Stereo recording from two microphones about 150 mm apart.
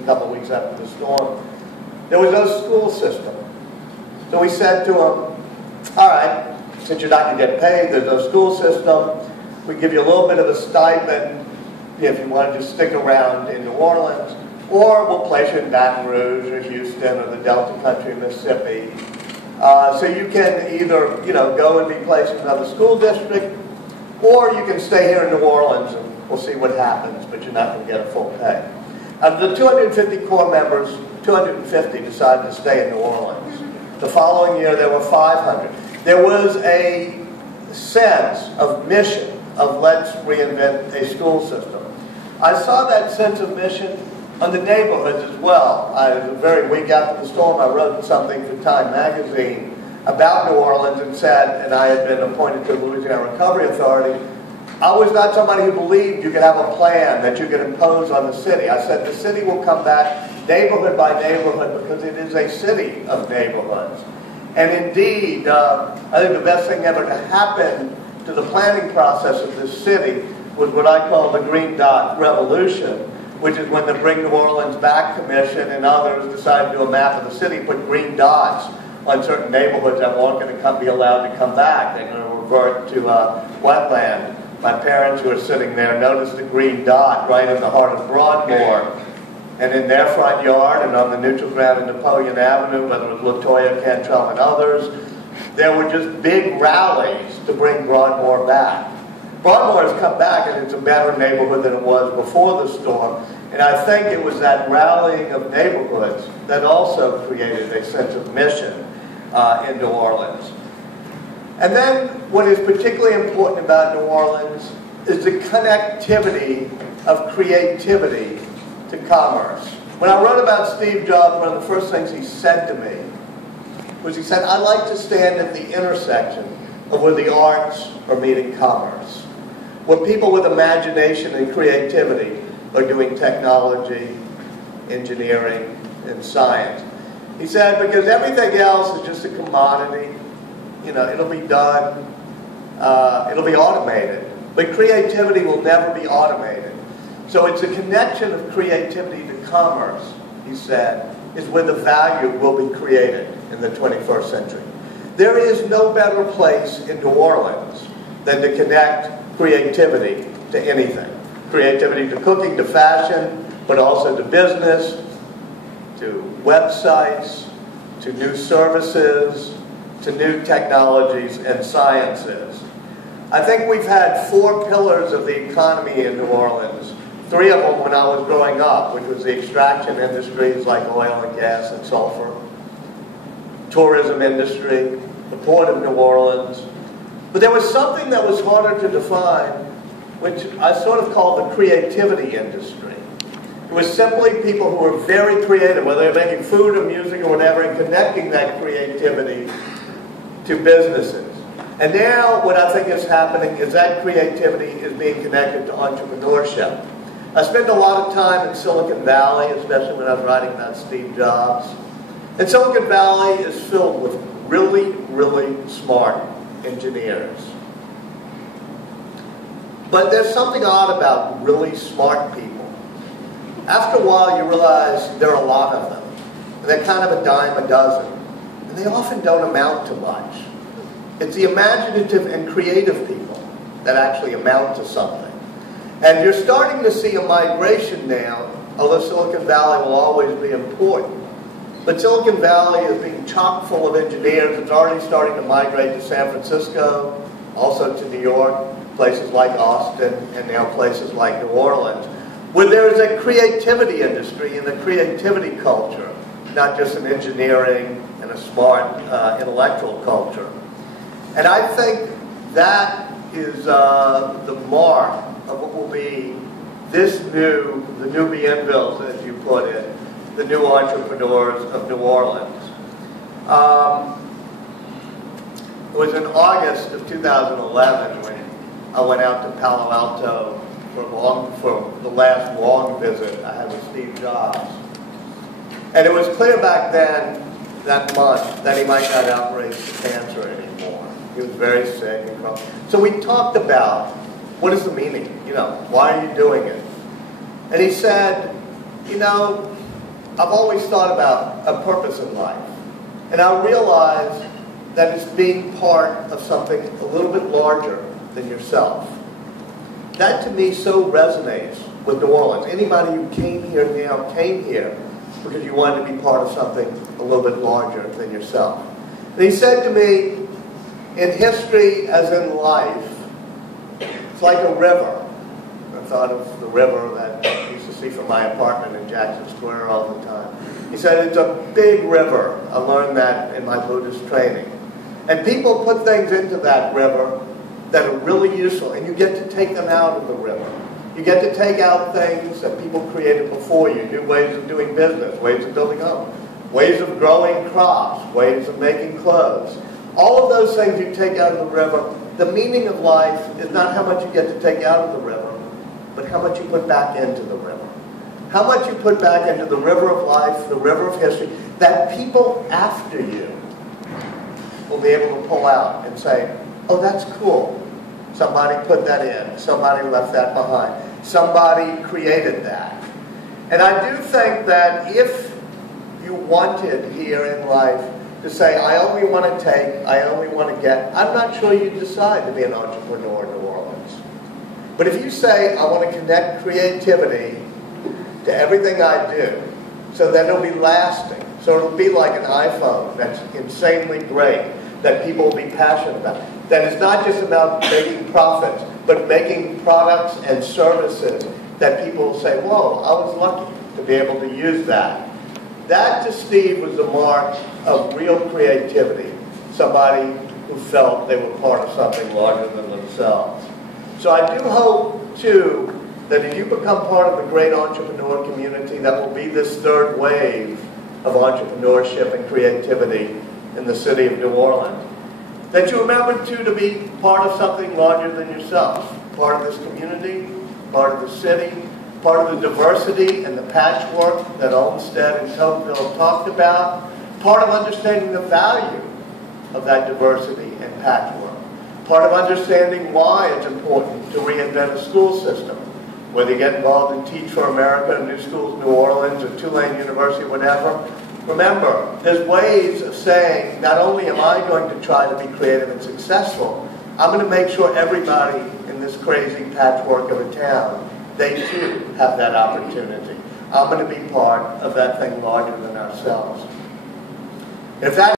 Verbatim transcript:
a couple of weeks after the storm. There was no school system. So we said to them, all right, since you're not going to get paid, there's no school system, we give you a little bit of a stipend if you want to just stick around in New Orleans, or we'll place you in Baton Rouge or Houston or the Delta country, Mississippi. Uh, so you can either, you know, go and be placed in another school district, or you can stay here in New Orleans and we'll see what happens, but you're not going to get a full pay. Out of the two hundred fifty Corps members, two hundred fifty decided to stay in New Orleans. The following year, there were five hundred. There was a sense of mission of let's reinvent a school system. I saw that sense of mission on the neighborhoods as well. I, the very week after the storm, I wrote something for Time magazine about New Orleans and said, and I had been appointed to the Louisiana Recovery Authority, I was not somebody who believed you could have a plan that you could impose on the city. I said the city will come back neighborhood by neighborhood because it is a city of neighborhoods. And indeed, uh, I think the best thing ever to happen to the planning process of this city was what I call the Green Dot Revolution, which is when the Bring New Orleans Back Commission and others decided to do a map of the city, put green dots on certain neighborhoods that weren't going to come, be allowed to come back. They're going to revert to uh, wetland. My parents who are sitting there noticed the green dot right in the heart of Broadmoor. And in their front yard and on the neutral ground in Napoleon Avenue, whether it was Latoya, Cantrell, and others, there were just big rallies to bring Broadmoor back. Broadmoor has come back and it's a better neighborhood than it was before the storm. And I think it was that rallying of neighborhoods that also created a sense of mission uh, in New Orleans. And then what is particularly important about New Orleans is the connectivity of creativity to commerce. When I wrote about Steve Jobs, one of the first things he said to me was he said, I like to stand at the intersection of where the arts are meeting commerce, where people with imagination and creativity are doing technology, engineering, and science. He said, because everything else is just a commodity. You know, it'll be done, uh, it'll be automated, but creativity will never be automated. So it's a connection of creativity to commerce, he said, is where the value will be created in the twenty-first century. There is no better place in New Orleans than to connect creativity to anything. Creativity to cooking, to fashion, but also to business, to websites, to new services, to new technologies and sciences. I think we've had four pillars of the economy in New Orleans. Three of them when I was growing up, which was the extraction industries like oil and gas and sulfur, tourism industry, the Port of New Orleans. But there was something that was harder to define, which I sort of call the creativity industry. It was simply people who were very creative, whether they're making food or music or whatever, and connecting that creativity to businesses. And now what I think is happening is that creativity is being connected to entrepreneurship. I spent a lot of time in Silicon Valley, especially when I was writing about Steve Jobs. And Silicon Valley is filled with really, really smart engineers. But there's something odd about really smart people. After a while, you realize there are a lot of them. And they're kind of a dime a dozen. And they often don't amount to much. It's the imaginative and creative people that actually amount to something. And you're starting to see a migration now, although Silicon Valley will always be important, But Silicon Valley is being chock full of engineers. It's already starting to migrate to San Francisco, also to New York, places like Austin, and now places like New Orleans, where there is a creativity industry and a creativity culture, not just an engineering and a smart uh, intellectual culture. And I think that is uh, the mark of what will be this new, the new Bienvilles, as you put it, the new entrepreneurs of New Orleans. Um, it was in August of two thousand eleven when I went out to Palo Alto for, long, for the last long visit I had with Steve Jobs. And it was clear back then, that month, that he might not outrace the cancer anymore. He was very sick and chronic. So we talked about, what is the meaning? You know, why are you doing it? And he said, you know, I've always thought about a purpose in life. And I realized that it's being part of something a little bit larger than yourself. That to me so resonates with New Orleans. Anybody who came here now came here because you wanted to be part of something a little bit larger than yourself. And he said to me, in history as in life, it's like a river. I thought of the river that I used to see from my apartment in Jackson Square all the time. He said, it's a big river. I learned that in my Buddhist training. And people put things into that river that are really useful, and you get to take them out of the river. You get to take out things that people created before you, new ways of doing business, ways of building homes, ways of growing crops, ways of making clothes. All of those things you take out of the river. The meaning of life is not how much you get to take out of the river, but how much you put back into the river. How much you put back into the river of life, the river of history, that people after you will be able to pull out and say, oh, that's cool. Somebody put that in. Somebody left that behind. Somebody created that. And I do think that if you wanted here in life to say, I only want to take, I only want to get, I'm not sure you'd decide to be an entrepreneur in New Orleans. But if you say, I want to connect creativity to everything I do, so that it'll be lasting, so it'll be like an iPhone that's insanely great, that people will be passionate about, that is not just about making profits, but making products and services that people will say, whoa, I was lucky to be able to use that. That, to Steve, was the mark of real creativity, somebody who felt they were part of something larger than themselves. So I do hope, too, that if you become part of the great entrepreneur community, that will be this third wave of entrepreneurship and creativity in the city of New Orleans. That you remember, too, to be part of something larger than yourself, part of this community, part of the city, part of the diversity and the patchwork that Olmsted and Tocqueville talked about, part of understanding the value of that diversity and patchwork, part of understanding why it's important to reinvent a school system, whether you get involved in Teach for America, New Schools New Orleans, or Tulane University, whatever. Remember, there's ways of saying, not only am I going to try to be creative and successful, I'm going to make sure everybody in this crazy patchwork of a town, they too have that opportunity. I'm going to be part of that thing larger than ourselves. If that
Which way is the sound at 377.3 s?
75° right (ahead or behind).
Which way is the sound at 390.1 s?
75° right (ahead or behind).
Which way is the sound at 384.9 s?
75° right (ahead or behind).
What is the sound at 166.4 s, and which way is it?
A man's voice, 70° right (ahead or behind).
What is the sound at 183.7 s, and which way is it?
A man's voice, 75° right (ahead or behind).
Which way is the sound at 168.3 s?
70° right (ahead or behind).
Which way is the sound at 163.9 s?
70° right (ahead or behind).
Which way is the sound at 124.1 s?
70° right (ahead or behind).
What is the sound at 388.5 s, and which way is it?
A man's voice, 75° right (ahead or behind).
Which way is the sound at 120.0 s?
70° right (ahead or behind).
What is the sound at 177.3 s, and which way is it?
A man's voice, 75° right (ahead or behind).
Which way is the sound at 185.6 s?
75° right (ahead or behind).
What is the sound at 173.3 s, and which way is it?
A man's voice, 75° right (ahead or behind).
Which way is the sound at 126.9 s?
75° right (ahead or behind).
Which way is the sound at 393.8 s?
70° right (ahead or behind).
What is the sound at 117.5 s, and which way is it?
A man's voice, 70° right (ahead or behind).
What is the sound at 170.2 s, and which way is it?
A man's voice, 75° right (ahead or behind).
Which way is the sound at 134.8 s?
75° right (ahead or behind).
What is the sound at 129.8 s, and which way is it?
A man's voice, 70° right (ahead or behind).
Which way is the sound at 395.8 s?
65° right (ahead or behind).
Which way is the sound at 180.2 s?
70° right (ahead or behind).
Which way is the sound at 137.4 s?
75° right (ahead or behind).